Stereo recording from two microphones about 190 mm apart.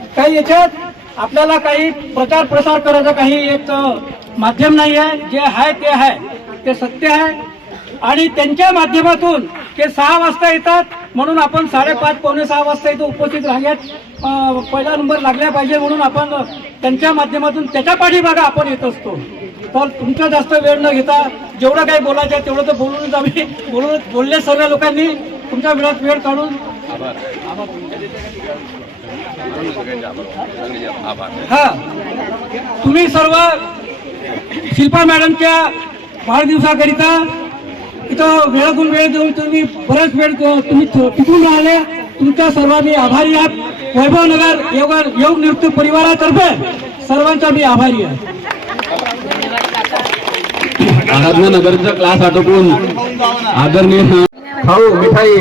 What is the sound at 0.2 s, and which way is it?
A man's voice, 15° right (ahead or behind).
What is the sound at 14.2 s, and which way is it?
A man's voice, 20° right (ahead or behind).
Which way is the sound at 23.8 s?
15° right (ahead or behind).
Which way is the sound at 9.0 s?
5° right (ahead or behind).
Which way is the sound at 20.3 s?
20° right (ahead or behind).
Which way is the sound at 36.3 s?
15° right (ahead or behind).